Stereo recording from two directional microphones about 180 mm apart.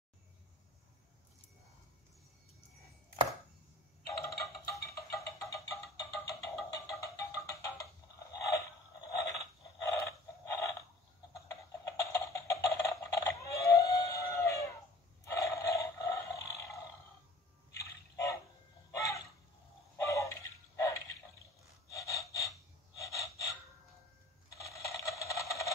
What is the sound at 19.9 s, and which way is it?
Tick-tock, 15° left (ahead or behind).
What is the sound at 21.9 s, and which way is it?
Gasp, 15° left (ahead or behind).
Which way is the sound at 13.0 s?
15° left (ahead or behind).